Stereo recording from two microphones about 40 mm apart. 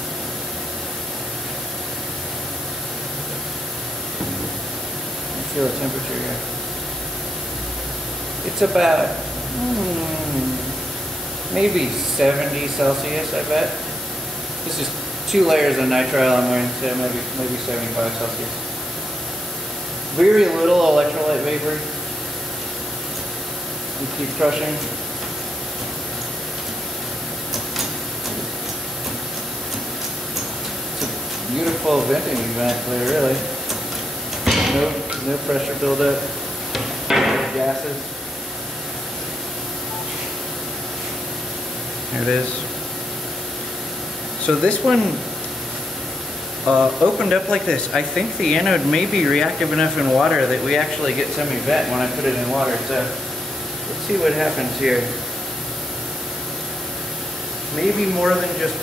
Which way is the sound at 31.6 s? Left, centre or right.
Centre.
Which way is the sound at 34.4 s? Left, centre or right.
Centre.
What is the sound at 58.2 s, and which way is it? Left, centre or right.
Speech, centre.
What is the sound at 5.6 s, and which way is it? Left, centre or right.
Speech, centre.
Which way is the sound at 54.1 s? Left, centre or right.
Centre.